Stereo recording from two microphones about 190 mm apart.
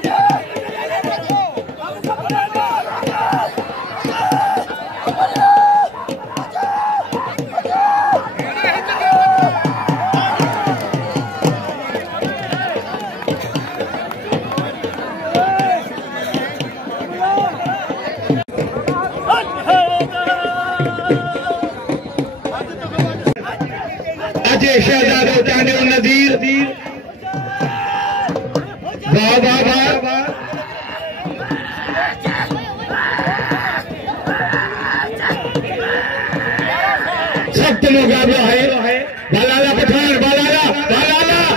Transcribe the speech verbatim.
शहजादो जाने नदीर वाह वाह वाह सख्त मुकाबला है। बालाला पठान बालाला बालाला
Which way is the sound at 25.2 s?
40° right (ahead or behind).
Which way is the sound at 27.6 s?
Centre (ahead or behind).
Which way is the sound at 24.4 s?
40° right (ahead or behind).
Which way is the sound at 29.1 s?
50° right (ahead or behind).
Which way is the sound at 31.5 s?
10° left (ahead or behind).